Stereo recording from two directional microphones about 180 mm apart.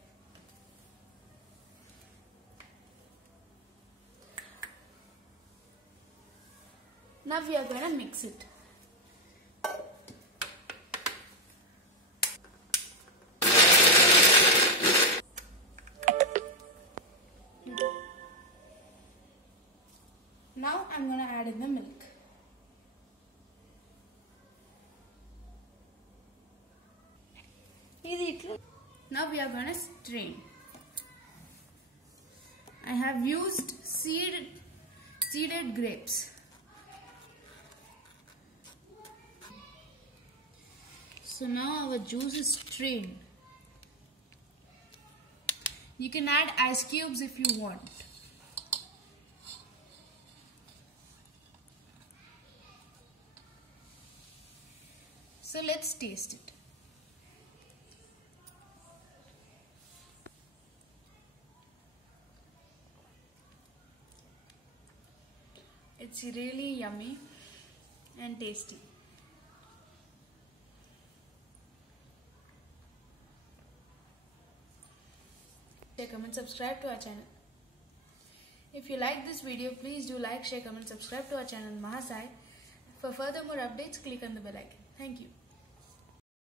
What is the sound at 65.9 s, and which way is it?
A woman's voice, 25° left (ahead or behind).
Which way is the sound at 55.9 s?
65° left (ahead or behind).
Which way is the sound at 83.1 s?
20° left (ahead or behind).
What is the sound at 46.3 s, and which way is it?
A woman's voice, 65° left (ahead or behind).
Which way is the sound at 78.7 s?
30° left (ahead or behind).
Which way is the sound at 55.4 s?
65° left (ahead or behind).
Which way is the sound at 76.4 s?
30° left (ahead or behind).